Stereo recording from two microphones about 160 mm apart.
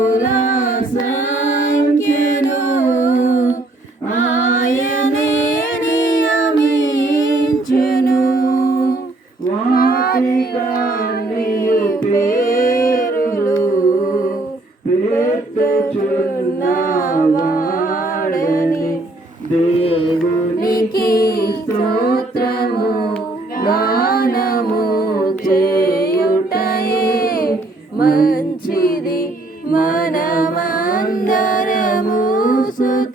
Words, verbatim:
సంఖ్యను ఆయనే నియమించెను వారికన్నియు పేరులు పెట్టుచున్నవాడని దేవునికి స్తోత్రము గానము చేయుటయే మంచిది మనమందరము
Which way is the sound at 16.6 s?
55° left (ahead or behind).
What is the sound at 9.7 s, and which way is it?
Moo, 70° left (ahead or behind).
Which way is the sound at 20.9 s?
70° left (ahead or behind).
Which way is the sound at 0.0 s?
55° left (ahead or behind).